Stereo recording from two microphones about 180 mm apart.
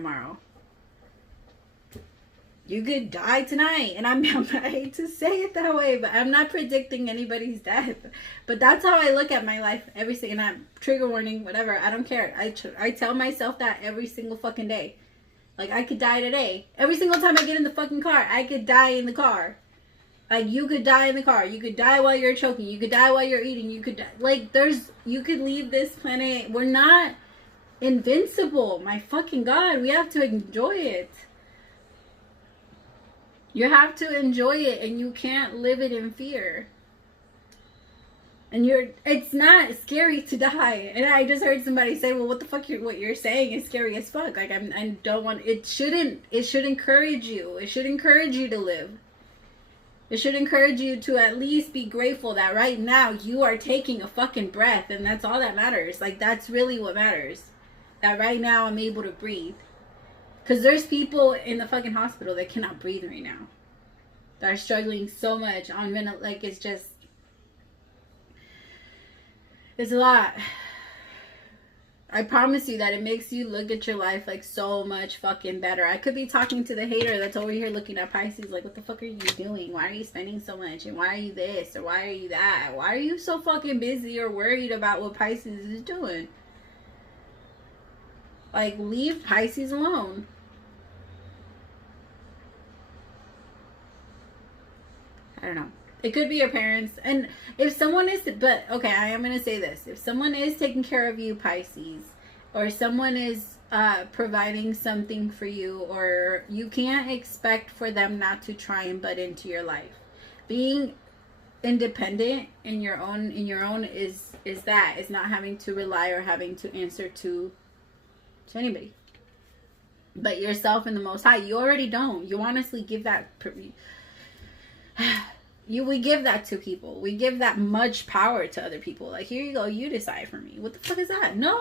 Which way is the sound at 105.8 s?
25° right (ahead or behind).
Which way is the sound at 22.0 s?
25° right (ahead or behind).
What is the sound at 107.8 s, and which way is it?
Speech, 20° right (ahead or behind).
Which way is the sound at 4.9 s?
20° right (ahead or behind).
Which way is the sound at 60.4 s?
25° right (ahead or behind).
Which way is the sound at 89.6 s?
20° right (ahead or behind).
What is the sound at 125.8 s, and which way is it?
A woman's voice, 20° right (ahead or behind).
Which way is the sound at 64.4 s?
25° right (ahead or behind).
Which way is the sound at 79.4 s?
25° right (ahead or behind).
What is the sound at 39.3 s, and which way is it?
A woman's voice, 25° right (ahead or behind).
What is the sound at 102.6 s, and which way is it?
Speech, 25° right (ahead or behind).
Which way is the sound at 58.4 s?
25° right (ahead or behind).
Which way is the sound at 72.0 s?
20° right (ahead or behind).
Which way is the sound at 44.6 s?
25° right (ahead or behind).